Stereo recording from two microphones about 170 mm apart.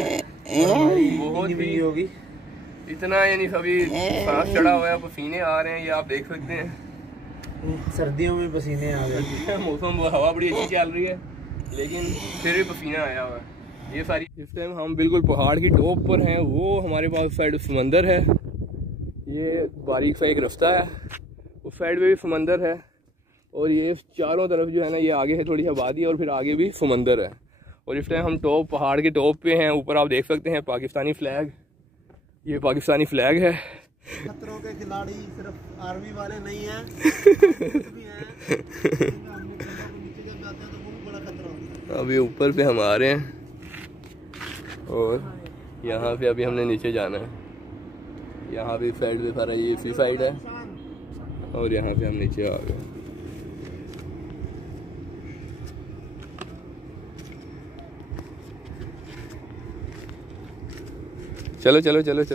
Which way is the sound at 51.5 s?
45° left (ahead or behind).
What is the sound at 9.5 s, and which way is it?
Speech, 25° right (ahead or behind).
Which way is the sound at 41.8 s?
20° left (ahead or behind).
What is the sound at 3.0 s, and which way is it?
Speech, 5° right (ahead or behind).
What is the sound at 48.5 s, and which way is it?
Speech, 15° left (ahead or behind).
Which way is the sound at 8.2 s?
70° right (ahead or behind).